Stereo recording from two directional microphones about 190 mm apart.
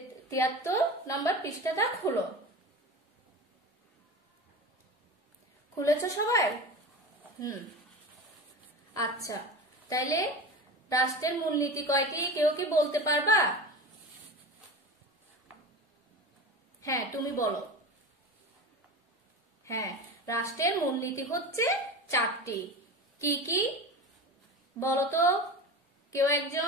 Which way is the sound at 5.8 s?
15° left (ahead or behind).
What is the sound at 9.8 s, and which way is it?
A woman's voice, 20° left (ahead or behind).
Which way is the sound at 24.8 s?
15° left (ahead or behind).